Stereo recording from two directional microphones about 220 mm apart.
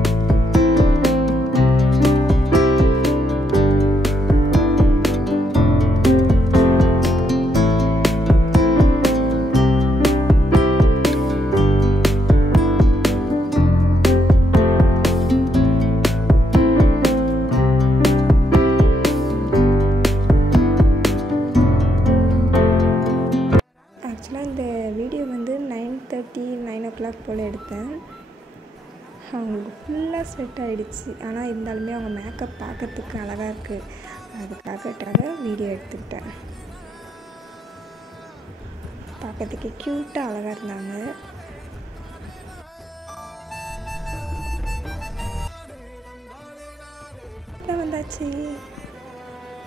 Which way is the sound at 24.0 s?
15° right (ahead or behind).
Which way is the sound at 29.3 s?
10° right (ahead or behind).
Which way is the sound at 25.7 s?
15° right (ahead or behind).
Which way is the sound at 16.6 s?
Centre (ahead or behind).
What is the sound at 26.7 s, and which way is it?
Speech, 10° right (ahead or behind).